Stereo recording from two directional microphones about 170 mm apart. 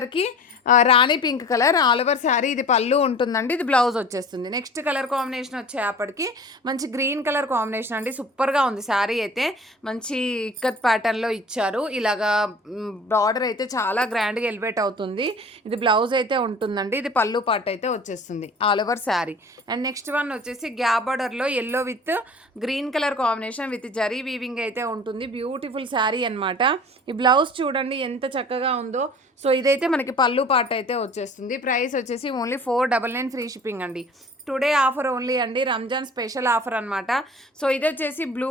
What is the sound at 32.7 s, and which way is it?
A woman's voice, 5° right (ahead or behind).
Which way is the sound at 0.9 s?
30° left (ahead or behind).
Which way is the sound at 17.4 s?
35° left (ahead or behind).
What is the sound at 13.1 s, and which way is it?
Speech, 20° left (ahead or behind).